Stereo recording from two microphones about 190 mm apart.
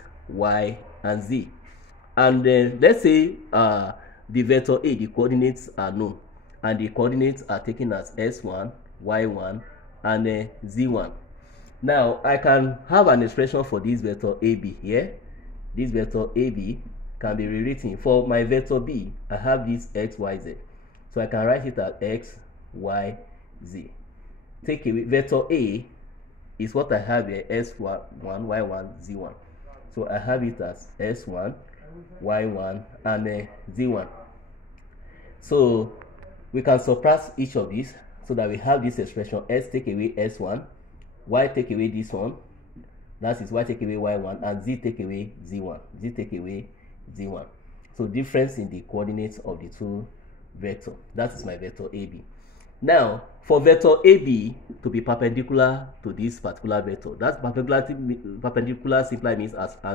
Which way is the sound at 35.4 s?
50° left (ahead or behind).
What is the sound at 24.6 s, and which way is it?
A man's voice, 50° left (ahead or behind).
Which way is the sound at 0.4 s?
60° left (ahead or behind).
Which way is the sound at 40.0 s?
45° left (ahead or behind).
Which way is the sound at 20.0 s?
50° left (ahead or behind).